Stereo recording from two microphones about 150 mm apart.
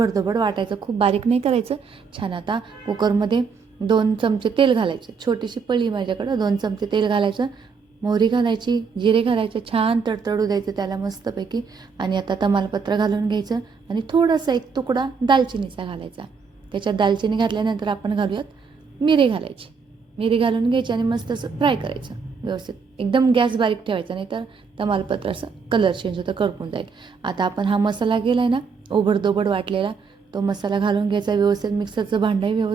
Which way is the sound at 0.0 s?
25° right (ahead or behind).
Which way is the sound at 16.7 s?
30° right (ahead or behind).